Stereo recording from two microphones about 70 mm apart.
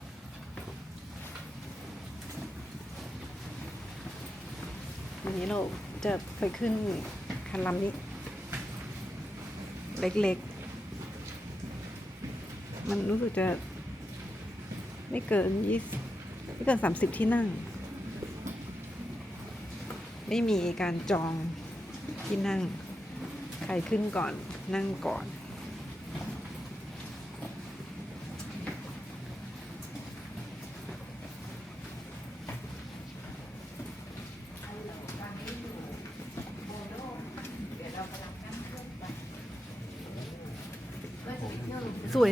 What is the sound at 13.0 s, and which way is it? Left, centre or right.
A woman's voice, left.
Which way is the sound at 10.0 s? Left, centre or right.
Centre.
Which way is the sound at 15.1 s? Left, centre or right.
Left.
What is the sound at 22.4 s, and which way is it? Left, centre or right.
Speech, centre.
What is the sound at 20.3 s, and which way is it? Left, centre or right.
Speech, centre.